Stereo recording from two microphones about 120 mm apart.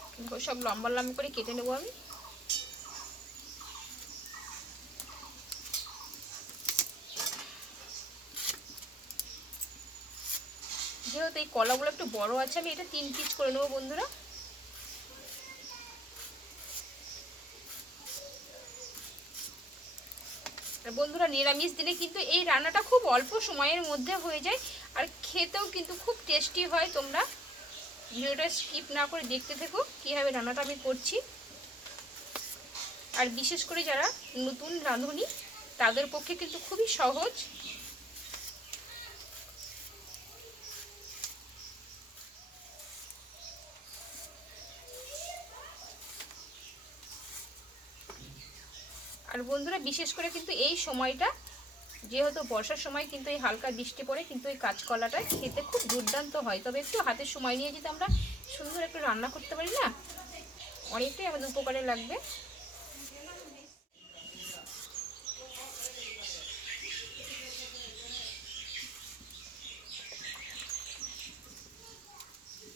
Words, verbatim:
সব লম্বা লম্বা করে কেটে নেবো আমি। যেহেতু এই কলাগুলো একটু বড় আছে আমি এটা তিন পিস করে নেবো বন্ধুরা। বন্ধুরা নিরামিষ দিনে কিন্তু এই রান্নাটা খুব অল্প সময়ের মধ্যে হয়ে যায় আর খেতেও কিন্তু খুব টেস্টি হয়। তোমরা ভিডিওটা স্কিপ না করে দেখতে থেকো কীভাবে রান্নাটা আমি করছি। আর বিশেষ করে যারা নতুন রাঁধুনি তাদের পক্ষে কিন্তু খুবই সহজ। আর বন্ধুরা বিশেষ করে কিন্তু এই সময়টা যেহেতু বর্ষার সময় কিন্তু এই হালকা বৃষ্টি পড়ে কিন্তু এই কাঁচকলাটা খেতে খুব দুর্দান্ত হয়। তবে একটু হাতের সময় নিয়ে যদি আমরা সুন্দর একটু রান্না করতে পারি না অনেকটাই আমাদের উপকারে লাগবে।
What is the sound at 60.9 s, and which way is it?
Speech, 5° left (ahead or behind).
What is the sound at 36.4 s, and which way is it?
Speech, 5° right (ahead or behind).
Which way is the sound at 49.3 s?
Centre (ahead or behind).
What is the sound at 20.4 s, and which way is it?
Speech, centre (ahead or behind).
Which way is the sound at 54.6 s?
Centre (ahead or behind).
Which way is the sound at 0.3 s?
Centre (ahead or behind).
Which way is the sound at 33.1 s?
5° right (ahead or behind).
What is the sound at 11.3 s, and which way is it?
Speech, 5° right (ahead or behind).